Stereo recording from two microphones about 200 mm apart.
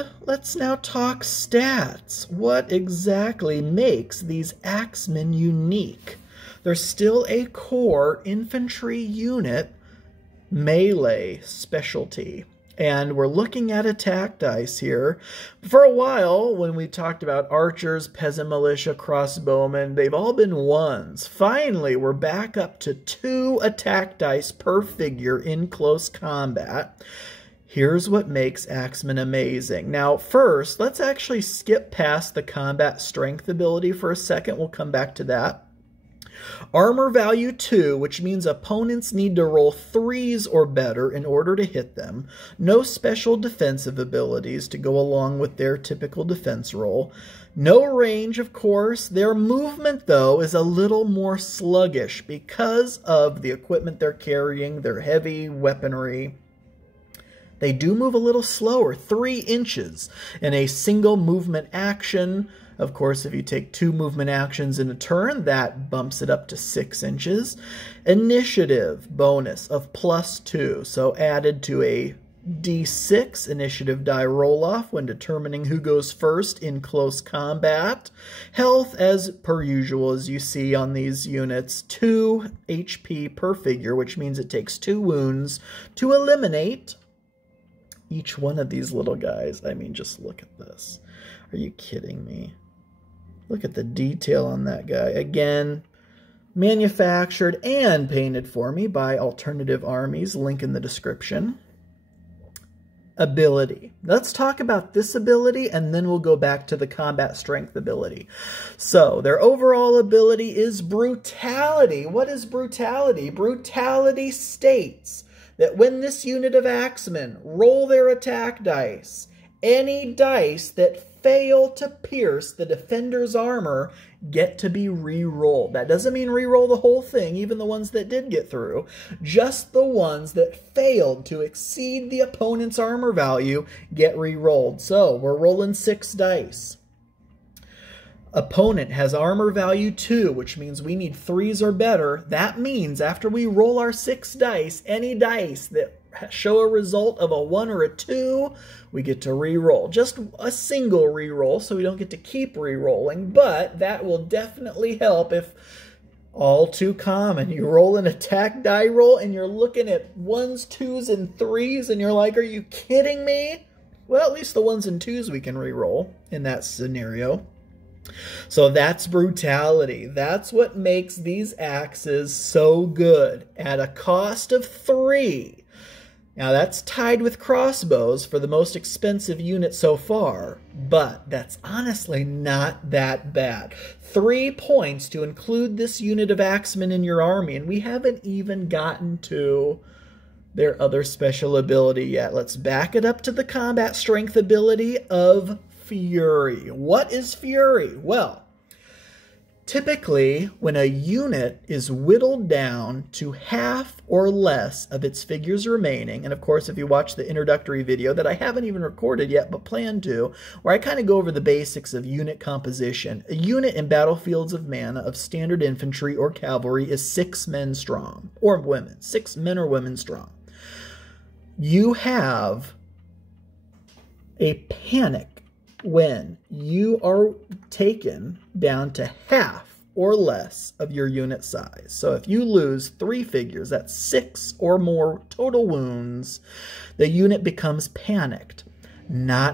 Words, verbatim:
let's now talk stats. What exactly makes these Axemen unique? They're still a core infantry unit melee specialty. And we're looking at attack dice here. For a while, when we talked about archers, peasant militia, crossbowmen, they've all been ones. Finally, we're back up to two attack dice per figure in close combat. Here's what makes Axemen amazing. Now, first, let's actually skip past the combat strength ability for a second. We'll come back to that. Armor value two, which means opponents need to roll threes or better in order to hit them. No special defensive abilities to go along with their typical defense roll. No range, of course. Their movement, though, is a little more sluggish because of the equipment they're carrying, their heavy weaponry. They do move a little slower, three inches in a single movement action. Of course, if you take two movement actions in a turn, that bumps it up to six inches. Initiative bonus of plus two, so added to a D six initiative die roll-off when determining who goes first in close combat. Health, as per usual, as you see on these units, two H P per figure, which means it takes two wounds to eliminate each one of these little guys. I mean, just look at this. Are you kidding me? Look at the detail on that guy. Again, manufactured and painted for me by Alternative Armies. Link in the description. Ability. Let's talk about this ability, and then we'll go back to the combat strength ability. So, their overall ability is Brutality. What is Brutality? Brutality states that when this unit of Axemen roll their attack dice, any dice that fail to pierce the defender's armor get to be re-rolled. That doesn't mean re-roll the whole thing, even the ones that did get through. Just the ones that failed to exceed the opponent's armor value get re-rolled. So, we're rolling six dice. Opponent has armor value two, which means we need threes or better. That means after we roll our six dice, any dice that show a result of a one or a two, we get to re-roll. Just a single re-roll, so we don't get to keep re-rolling, but that will definitely help if, all too common, you roll an attack die roll and you're looking at ones, twos, and threes, and you're like, are you kidding me? Well, at least the ones and twos we can re-roll in that scenario. So that's Brutality. That's what makes these axes so good at a cost of three. Now that's tied with crossbows for the most expensive unit so far, but that's honestly not that bad. Three points to include this unit of Axemen in your army, and we haven't even gotten to their other special ability yet. Let's back it up to the combat strength ability of Fury. What is Fury? Well, typically, when a unit is whittled down to half or less of its figures remaining, and of course, if you watch the introductory video that I haven't even recorded yet, but plan to, where I kind of go over the basics of unit composition, a unit in Battlefields of Mana of standard infantry or cavalry is six men strong, or women, six men or women strong. You have a panic when you are taken down to half or less of your unit size. So if you lose three figures, that's six or more total wounds, the unit becomes panicked. Not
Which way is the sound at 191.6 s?
Centre (ahead or behind).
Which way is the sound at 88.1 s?
10° left (ahead or behind).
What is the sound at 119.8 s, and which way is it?
Speech, 10° right (ahead or behind).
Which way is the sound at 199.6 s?
5° right (ahead or behind).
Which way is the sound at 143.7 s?
10° right (ahead or behind).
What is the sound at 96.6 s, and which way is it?
Speech, 15° left (ahead or behind).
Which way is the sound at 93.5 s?
5° left (ahead or behind).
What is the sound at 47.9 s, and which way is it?
Speech, 5° left (ahead or behind).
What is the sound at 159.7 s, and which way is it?
Speech, 5° right (ahead or behind).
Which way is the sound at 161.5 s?
5° right (ahead or behind).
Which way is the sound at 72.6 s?
5° left (ahead or behind).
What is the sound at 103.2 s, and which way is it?
Speech, 10° left (ahead or behind).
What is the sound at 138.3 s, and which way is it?
Speech, 5° left (ahead or behind).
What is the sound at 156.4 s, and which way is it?
Speech, 10° left (ahead or behind).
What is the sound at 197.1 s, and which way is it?
Speech, 25° right (ahead or behind).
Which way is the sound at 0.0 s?
Centre (ahead or behind).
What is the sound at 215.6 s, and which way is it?
Speech, centre (ahead or behind).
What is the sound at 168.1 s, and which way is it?
Speech, centre (ahead or behind).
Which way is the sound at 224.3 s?
15° left (ahead or behind).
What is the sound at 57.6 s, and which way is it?
Speech, 15° left (ahead or behind).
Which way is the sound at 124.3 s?
10° left (ahead or behind).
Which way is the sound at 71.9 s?
5° left (ahead or behind).